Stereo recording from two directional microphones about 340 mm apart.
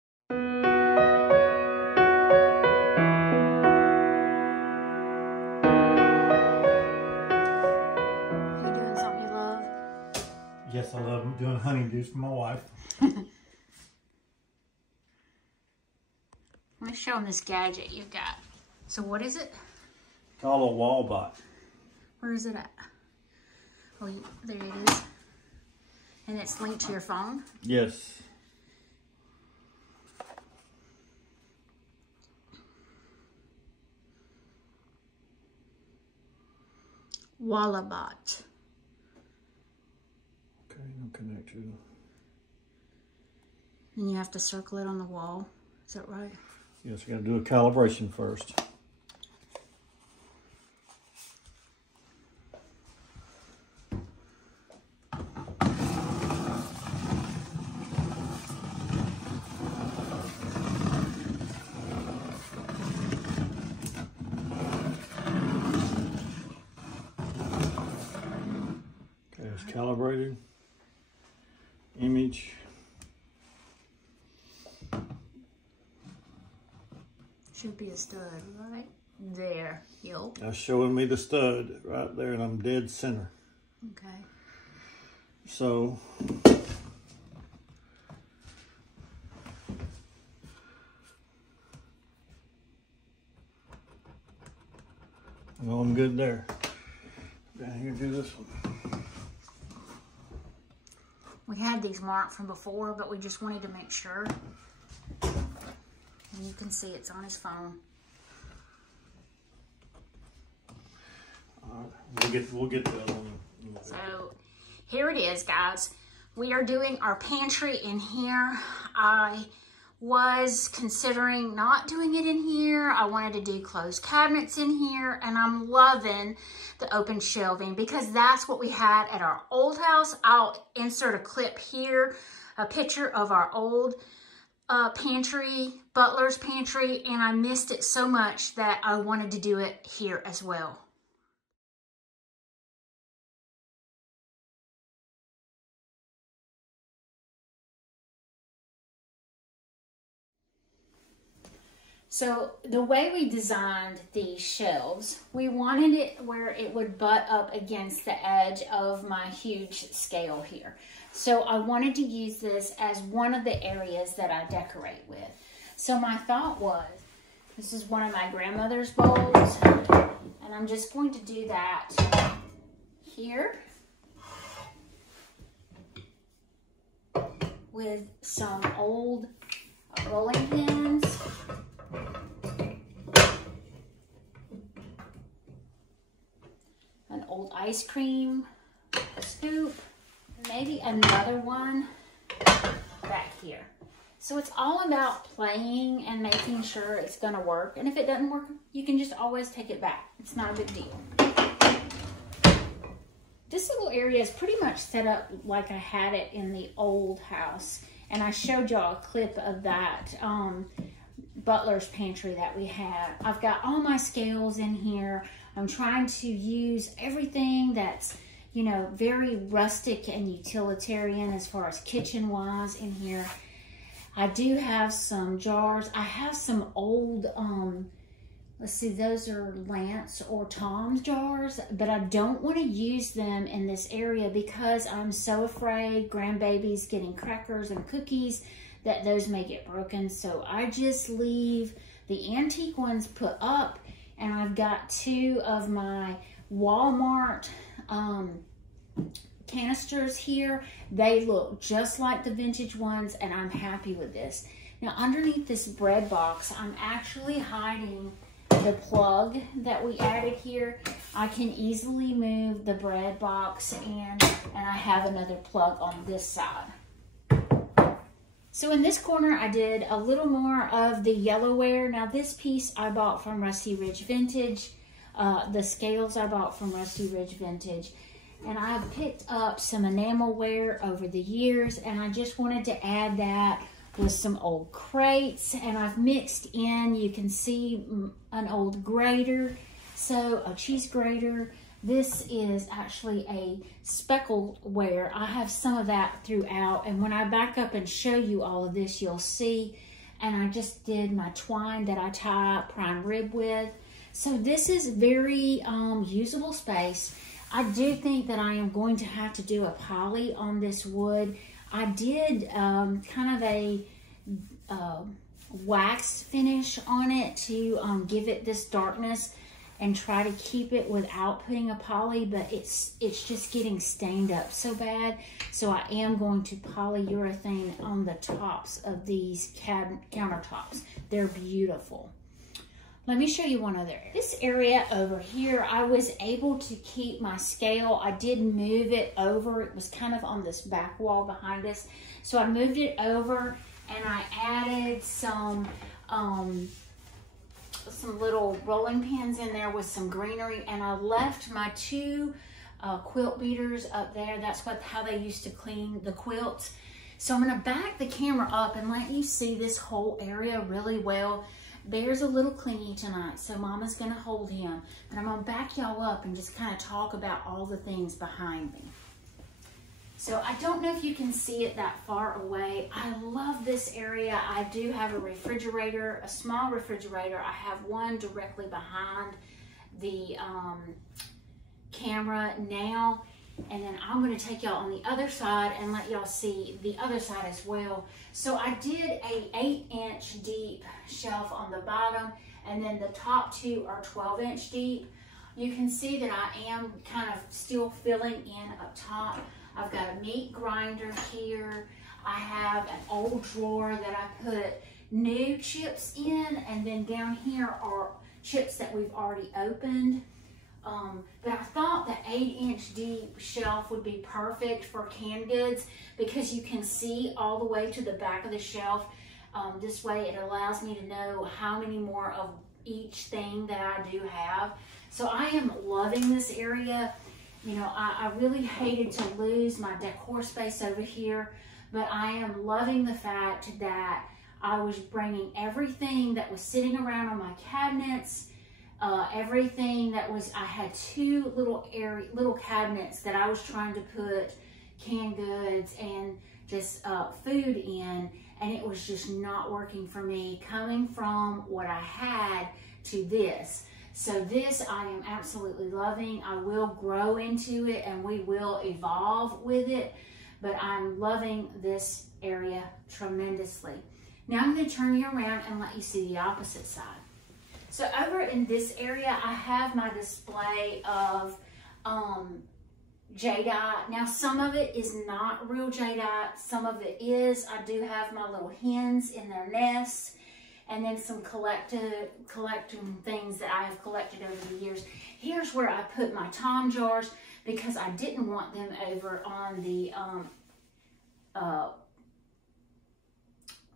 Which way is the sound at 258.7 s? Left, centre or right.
Centre.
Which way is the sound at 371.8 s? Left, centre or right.
Centre.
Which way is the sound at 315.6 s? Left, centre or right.
Left.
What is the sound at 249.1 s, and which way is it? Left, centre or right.
A woman's voice, centre.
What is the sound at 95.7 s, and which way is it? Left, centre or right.
Speech, right.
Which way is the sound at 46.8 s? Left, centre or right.
Right.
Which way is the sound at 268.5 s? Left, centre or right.
Centre.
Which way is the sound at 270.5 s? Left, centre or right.
Centre.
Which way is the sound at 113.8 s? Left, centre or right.
Centre.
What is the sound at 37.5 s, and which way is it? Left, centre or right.
Speech, centre.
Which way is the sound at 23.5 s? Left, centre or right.
Centre.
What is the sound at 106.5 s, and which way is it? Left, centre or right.
A woman's voice, centre.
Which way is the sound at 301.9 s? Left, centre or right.
Centre.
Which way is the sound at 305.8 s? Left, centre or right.
Left.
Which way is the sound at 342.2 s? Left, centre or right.
Centre.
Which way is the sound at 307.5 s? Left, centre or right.
Centre.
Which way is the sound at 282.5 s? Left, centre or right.
Centre.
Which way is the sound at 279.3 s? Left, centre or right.
Centre.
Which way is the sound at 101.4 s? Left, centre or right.
Centre.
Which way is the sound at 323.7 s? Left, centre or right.
Centre.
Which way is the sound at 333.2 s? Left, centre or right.
Centre.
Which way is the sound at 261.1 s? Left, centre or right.
Centre.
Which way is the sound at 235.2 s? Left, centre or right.
Centre.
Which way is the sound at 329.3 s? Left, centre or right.
Left.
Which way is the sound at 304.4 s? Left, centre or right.
Left.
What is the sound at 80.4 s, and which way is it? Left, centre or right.
Speech, centre.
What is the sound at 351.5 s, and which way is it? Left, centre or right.
A woman's voice, centre.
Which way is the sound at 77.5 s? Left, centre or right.
Centre.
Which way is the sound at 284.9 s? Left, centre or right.
Centre.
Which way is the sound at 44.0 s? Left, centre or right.
Centre.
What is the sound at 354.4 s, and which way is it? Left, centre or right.
A woman's voice, centre.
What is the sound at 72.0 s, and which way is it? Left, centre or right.
Speech, right.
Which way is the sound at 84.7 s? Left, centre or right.
Centre.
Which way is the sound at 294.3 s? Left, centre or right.
Centre.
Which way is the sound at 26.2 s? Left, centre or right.
Centre.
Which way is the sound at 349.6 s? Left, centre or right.
Centre.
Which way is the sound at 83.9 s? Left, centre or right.
Centre.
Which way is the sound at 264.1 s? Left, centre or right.
Centre.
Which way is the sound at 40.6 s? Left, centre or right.
Centre.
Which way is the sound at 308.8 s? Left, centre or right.
Left.